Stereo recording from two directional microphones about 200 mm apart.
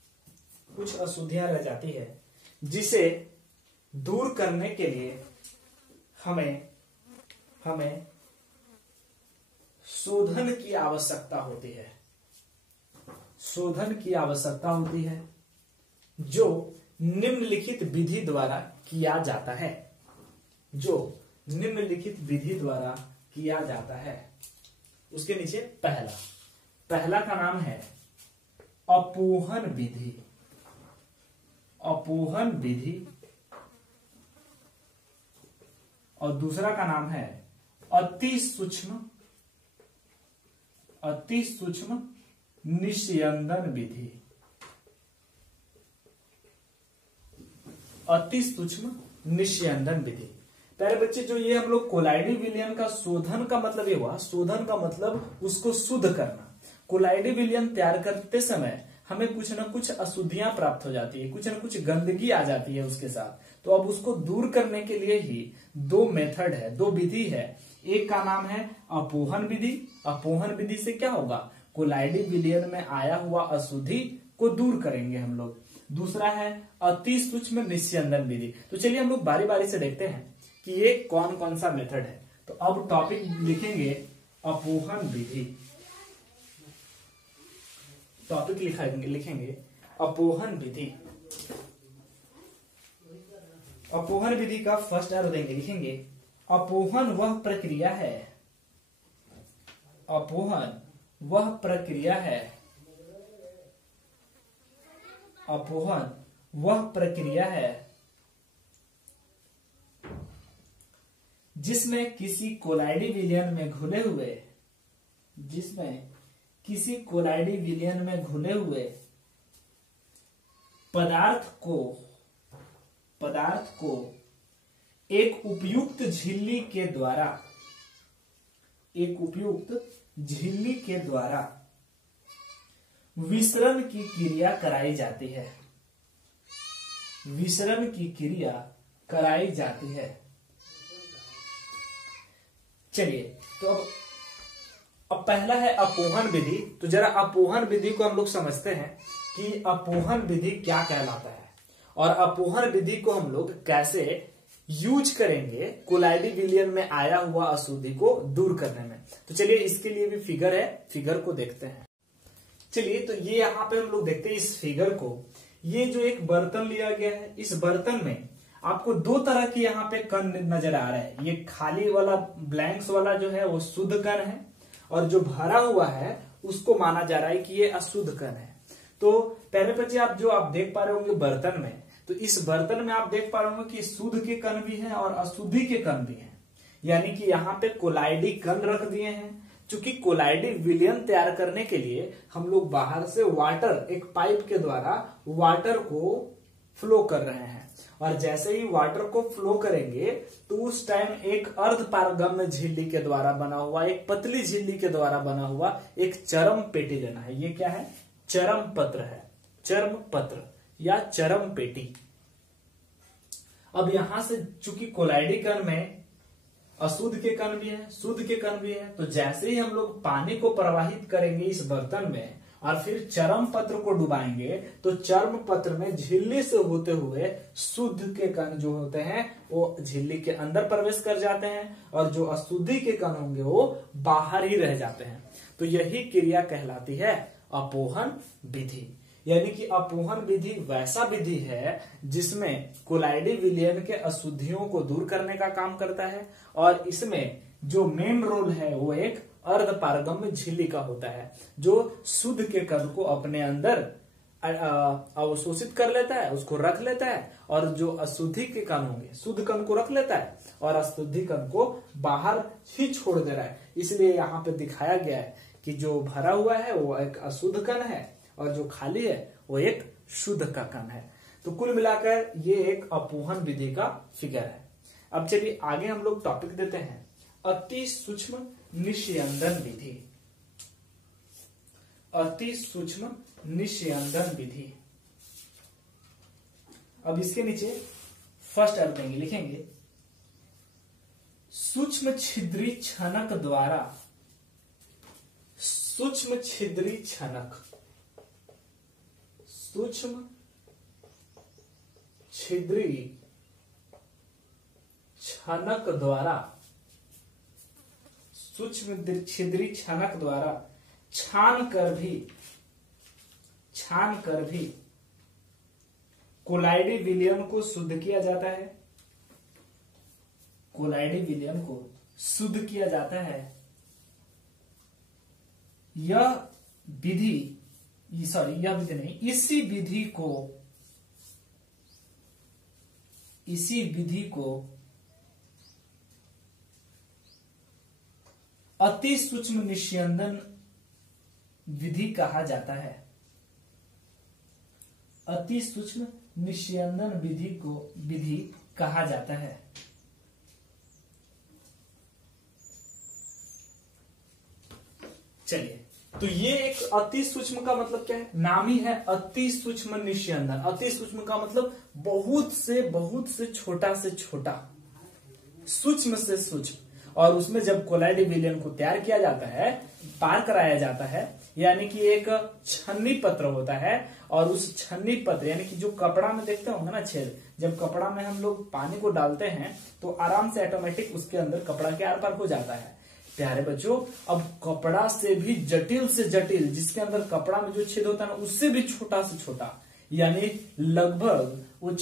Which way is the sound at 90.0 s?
15° left (ahead or behind).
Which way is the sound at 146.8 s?
10° right (ahead or behind).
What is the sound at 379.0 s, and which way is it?
Speech, 10° right (ahead or behind).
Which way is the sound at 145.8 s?
55° left (ahead or behind).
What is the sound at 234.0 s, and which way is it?
Speech, 10° right (ahead or behind).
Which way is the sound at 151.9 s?
20° right (ahead or behind).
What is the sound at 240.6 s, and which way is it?
Speech, 25° right (ahead or behind).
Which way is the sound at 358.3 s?
10° right (ahead or behind).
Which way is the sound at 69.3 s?
10° right (ahead or behind).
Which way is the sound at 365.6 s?
10° right (ahead or behind).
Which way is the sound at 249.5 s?
10° right (ahead or behind).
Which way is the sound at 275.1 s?
5° right (ahead or behind).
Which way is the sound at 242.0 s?
15° right (ahead or behind).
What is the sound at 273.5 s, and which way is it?
Speech, 25° right (ahead or behind).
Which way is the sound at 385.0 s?
10° right (ahead or behind).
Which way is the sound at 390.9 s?
10° right (ahead or behind).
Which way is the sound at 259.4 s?
10° right (ahead or behind).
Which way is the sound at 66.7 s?
10° right (ahead or behind).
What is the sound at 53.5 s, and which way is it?
Speech, 15° right (ahead or behind).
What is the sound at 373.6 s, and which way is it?
Speech, 10° right (ahead or behind).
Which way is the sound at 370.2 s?
10° right (ahead or behind).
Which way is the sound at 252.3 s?
10° right (ahead or behind).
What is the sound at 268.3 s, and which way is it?
Speech, 10° right (ahead or behind).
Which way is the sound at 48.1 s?
10° right (ahead or behind).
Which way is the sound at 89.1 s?
Centre (ahead or behind).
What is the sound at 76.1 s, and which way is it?
Speech, 10° right (ahead or behind).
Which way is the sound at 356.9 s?
10° left (ahead or behind).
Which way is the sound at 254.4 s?
10° right (ahead or behind).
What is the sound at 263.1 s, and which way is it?
Speech, 10° right (ahead or behind).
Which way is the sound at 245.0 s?
15° right (ahead or behind).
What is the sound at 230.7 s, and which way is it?
Speech, 10° right (ahead or behind).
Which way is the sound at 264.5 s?
15° right (ahead or behind).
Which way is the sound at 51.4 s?
15° right (ahead or behind).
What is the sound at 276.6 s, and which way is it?
Speech, 10° left (ahead or behind).